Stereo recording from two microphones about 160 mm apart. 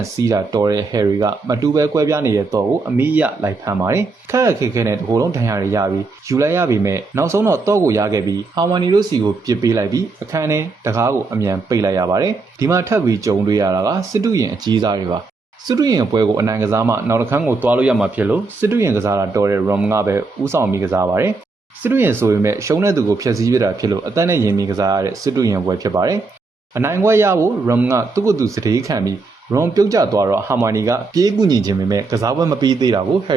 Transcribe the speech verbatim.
စီးတာတော်တဲ့ Harry ကမတူပဲကွဲပြားနေတဲ့တော့ကိုအမိရလိုက်ဖမ်းပါတယ်ခက်ခက်ခဲခဲနဲ့တကိုယ်လုံးဒဏ်ရာတွေရပြီးယူလိုက်ရပြီမဲ့နောက်ဆုံးတော့တော့ကိုရခဲ့ပြီးဟာဝနီတို့စီကိုပြစ်ပေးလိုက်ပြီးအခန်းထဲတကားကိုအမြန်ပိတ်လိုက်ရပါတယ်ဒီမှာထပ်ပြီးကြုံတွေ့ရတာကစစ်တုရင်အကြီးစားတွေပါစစ်တုရင်ပွဲကိုအနိုင်ကစားမှနောက်တစ်ခန်းကိုတွားလို့ရမှာဖြစ်လို့စစ်တုရင်ကစားတာတော်တဲ့ Rom ကပဲဥဆောင်ပြီးကစားပါတယ်စစ်တုရင်ဆိုပေမဲ့ရှုံးတဲ့သူကိုဖျက်ဆီးပြတာဖြစ်လို့အသက်နဲ့ရင်ပြီးကစားရတဲ့စစ်တုရင်ပွဲဖြစ်ပါတယ်အနိုင်ခွဲရဖို့ Rom ကသူ့ကိုယ်သူစတေးခံပြီး Rom ပြုတ်ကျသွားတော့ Hermione ကပြေးကူညီခြင်းပေမဲ့ကစားပွဲမပြီးသေးတာကို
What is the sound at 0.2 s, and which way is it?
Speech, 20° right (ahead or behind).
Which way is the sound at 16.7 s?
15° right (ahead or behind).